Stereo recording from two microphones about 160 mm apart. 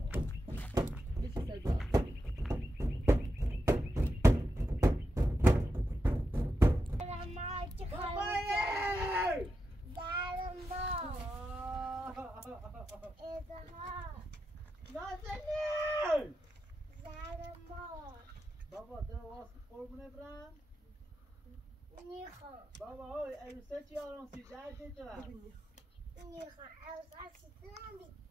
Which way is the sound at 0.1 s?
10° right (ahead or behind).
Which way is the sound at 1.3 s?
25° right (ahead or behind).